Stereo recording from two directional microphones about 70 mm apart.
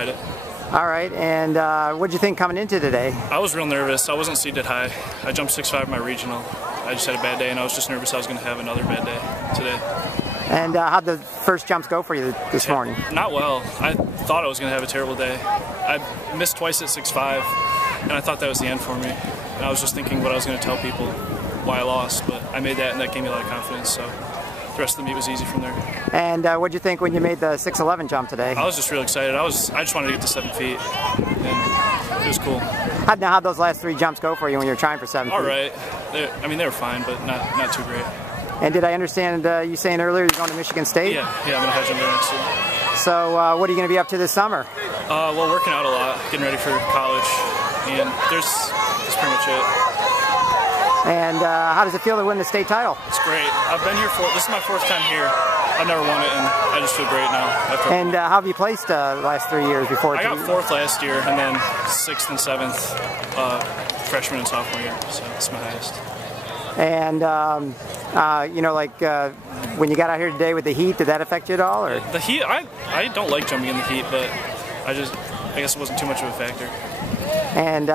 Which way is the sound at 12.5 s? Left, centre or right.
Centre.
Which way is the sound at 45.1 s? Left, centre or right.
Centre.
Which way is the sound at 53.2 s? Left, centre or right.
Right.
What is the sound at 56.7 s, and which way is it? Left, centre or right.
Speech, centre.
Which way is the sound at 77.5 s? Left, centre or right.
Right.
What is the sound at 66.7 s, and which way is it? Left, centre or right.
Speech, right.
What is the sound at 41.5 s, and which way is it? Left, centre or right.
Speech, left.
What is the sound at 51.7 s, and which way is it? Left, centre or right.
Speech, right.